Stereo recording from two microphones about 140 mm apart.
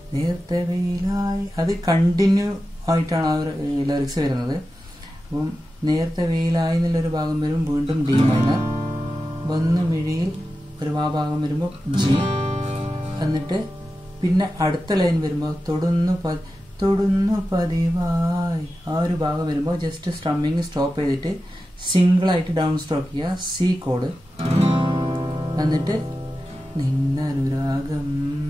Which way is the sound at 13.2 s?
30° right (ahead or behind).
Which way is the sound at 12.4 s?
50° right (ahead or behind).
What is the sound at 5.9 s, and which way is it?
Speech, 30° right (ahead or behind).